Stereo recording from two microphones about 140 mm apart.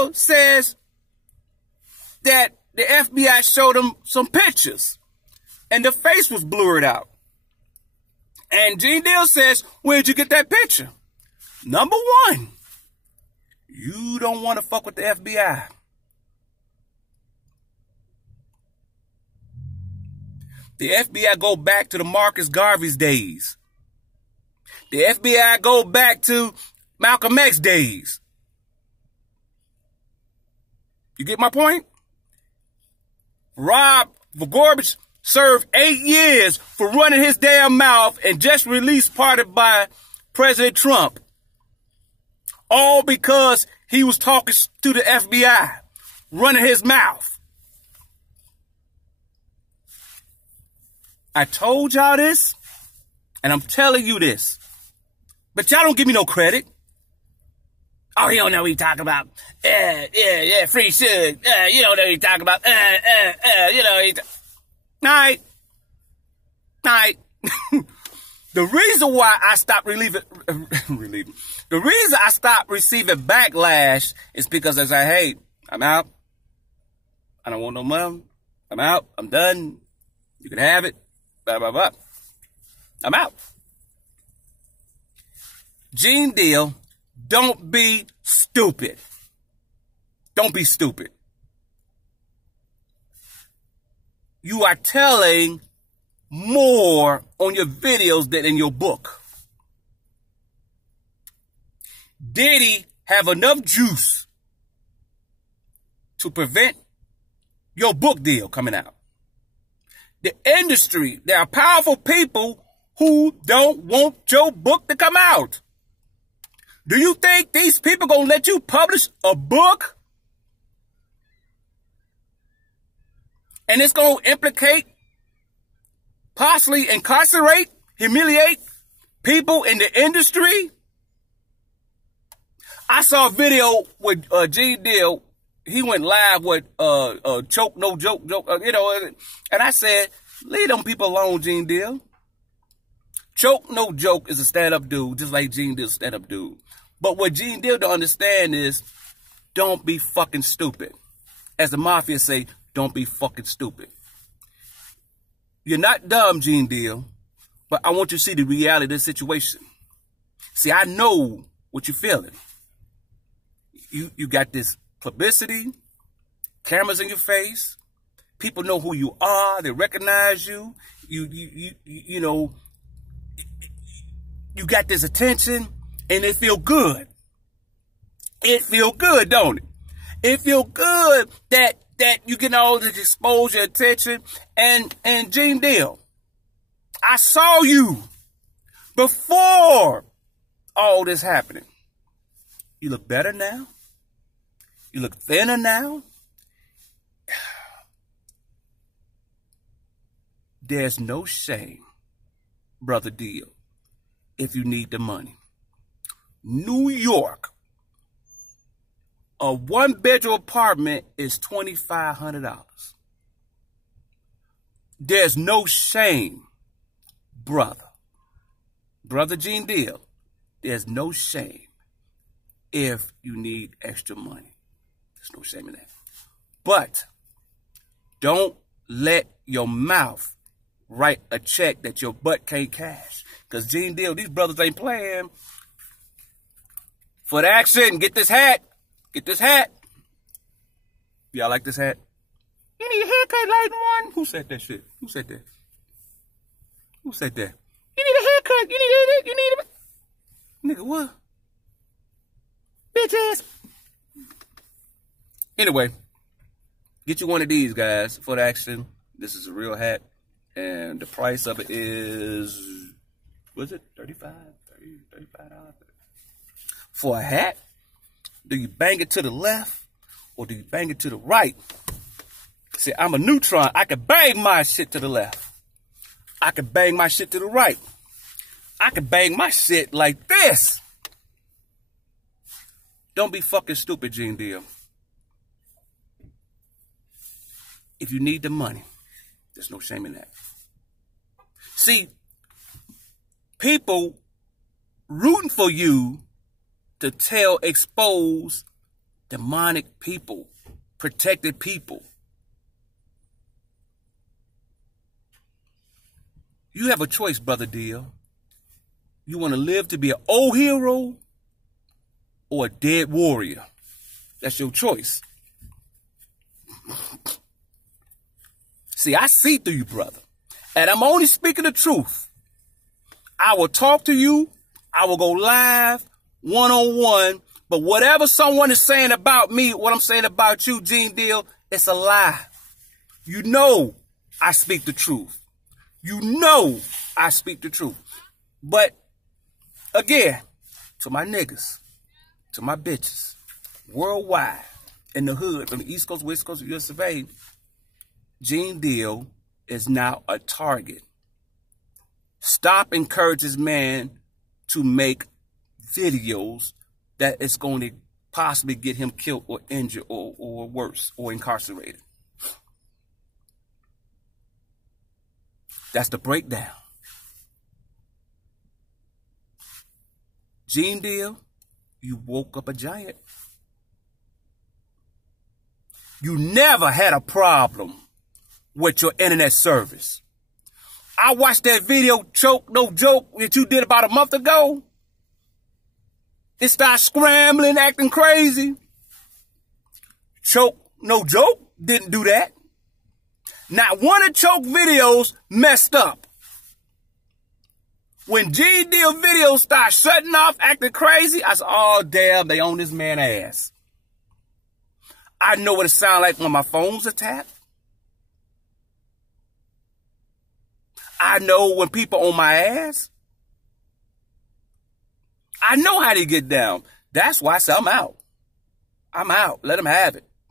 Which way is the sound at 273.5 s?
15° right (ahead or behind).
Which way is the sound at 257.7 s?
25° right (ahead or behind).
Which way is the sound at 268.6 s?
25° right (ahead or behind).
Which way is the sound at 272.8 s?
25° right (ahead or behind).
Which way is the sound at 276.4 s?
30° right (ahead or behind).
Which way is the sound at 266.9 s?
25° right (ahead or behind).